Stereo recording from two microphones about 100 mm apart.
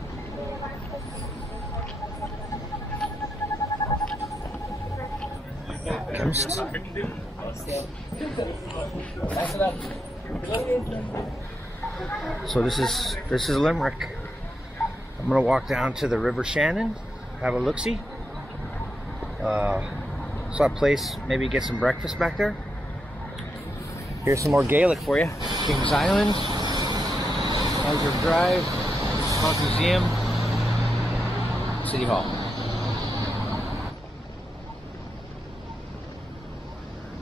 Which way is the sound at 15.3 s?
5° right (ahead or behind).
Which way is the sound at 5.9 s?
5° left (ahead or behind).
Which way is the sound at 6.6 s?
15° left (ahead or behind).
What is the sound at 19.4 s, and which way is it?
Speech, 15° right (ahead or behind).